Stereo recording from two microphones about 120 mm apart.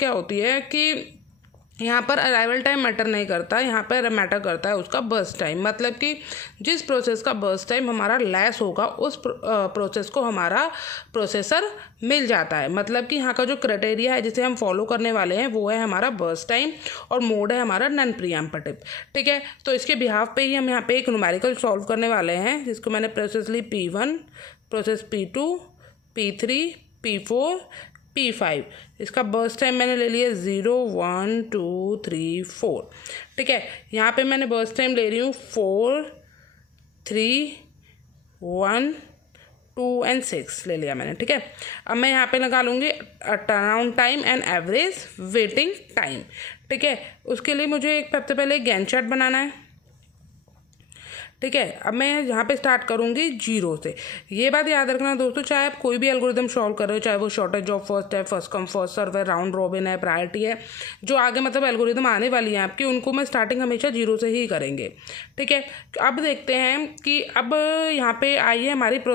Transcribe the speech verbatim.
क्या होती है कि यहाँ पर अराइवल टाइम मैटर नहीं करता, यहाँ पर मैटर करता है उसका बर्स्ट टाइम। मतलब कि जिस प्रोसेस का बर्स्ट टाइम हमारा लेस होगा उस प्रोसेस को हमारा प्रोसेसर मिल जाता है। मतलब कि यहाँ का जो क्राइटेरिया है जिसे हम फॉलो करने वाले हैं वो है हमारा बर्स्ट टाइम और मोड है हमारा नॉन प्रीएम्प्टिव। ठीक है, तो इसके बिहाफ पे ही हम यहाँ पे एक न्यूमेरिकल सॉल्व करने वाले हैं जिसको मैंने process Lee P one, process P to, P three, P four, P five. इसका बर्स्ट टाइम मैंने ले लिया zero one two three four. ठीक है, यहाँ पे मैंने बर्स्ट टाइम ले रही हूँ four three one two and six ले लिया मैंने। ठीक है, अब मैं यहाँ पे निकालूंगी turn around time and average waiting time. ठीक है, उसके लिए मुझे एक सबसे पहले एक गैंट चार्ट बनाना है। ठीक है, अब मैं यहाँ पे स्टार्ट करूँगी जीरो से। ये बात याद रखना दोस्तों, चाहे आप कोई भी एल्गोरिदम सॉल्व कर रहे हो, चाहे वो शॉर्टेज ऑफ फर्स्ट है, फर्स्ट कम फर्स्ट सर्व है, राउंड रॉबिन है, प्रायोरिटी है, जो आगे मतलब एल्गोरिदम आने वाली है आपकी, उनको मैं स्टार्टिंग हमेशा जीरो से ही करेंगे। ठीक है, अब देखते हैं कि अब यहाँ पे आई है हमारी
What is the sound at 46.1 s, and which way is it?
Speech, 25° left (ahead or behind).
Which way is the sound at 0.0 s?
25° left (ahead or behind).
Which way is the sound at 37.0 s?
30° left (ahead or behind).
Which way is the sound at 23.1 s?
35° left (ahead or behind).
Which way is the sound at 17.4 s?
30° left (ahead or behind).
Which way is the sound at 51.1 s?
25° left (ahead or behind).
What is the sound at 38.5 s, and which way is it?
A woman's voice, 30° left (ahead or behind).